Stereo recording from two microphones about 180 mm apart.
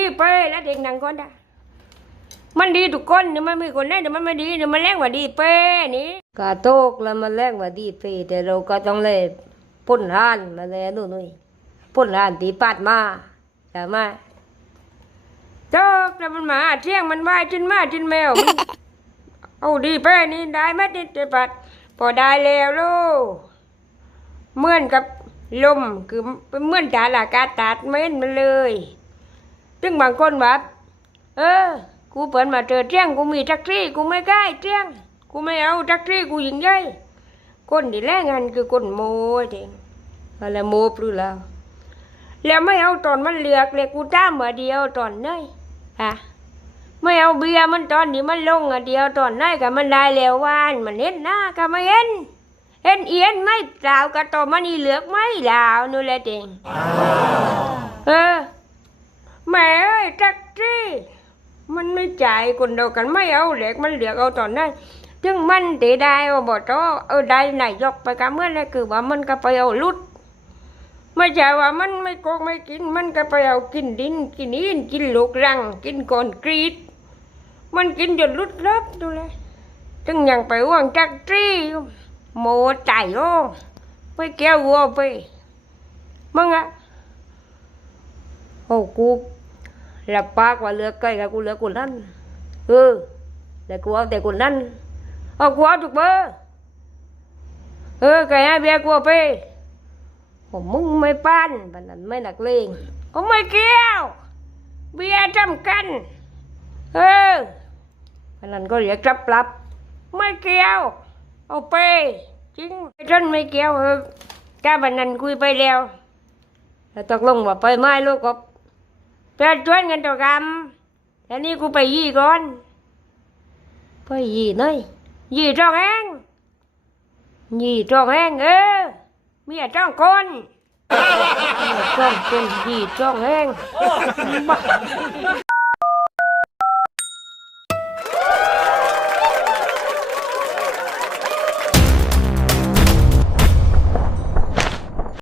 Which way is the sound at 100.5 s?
10° right (ahead or behind).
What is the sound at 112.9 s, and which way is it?
Speech, 5° left (ahead or behind).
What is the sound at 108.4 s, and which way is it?
A woman's voice, 15° right (ahead or behind).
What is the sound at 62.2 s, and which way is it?
Speech, 10° left (ahead or behind).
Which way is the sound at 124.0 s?
5° left (ahead or behind).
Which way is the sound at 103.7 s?
5° left (ahead or behind).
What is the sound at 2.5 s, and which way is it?
A woman's voice, centre (ahead or behind).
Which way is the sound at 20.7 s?
Centre (ahead or behind).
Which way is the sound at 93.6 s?
5° right (ahead or behind).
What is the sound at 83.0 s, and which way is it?
A woman's voice, centre (ahead or behind).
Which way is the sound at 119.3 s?
5° left (ahead or behind).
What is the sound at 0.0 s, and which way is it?
A woman's voice, 15° right (ahead or behind).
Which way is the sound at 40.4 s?
5° right (ahead or behind).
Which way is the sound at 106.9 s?
Centre (ahead or behind).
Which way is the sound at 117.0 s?
10° right (ahead or behind).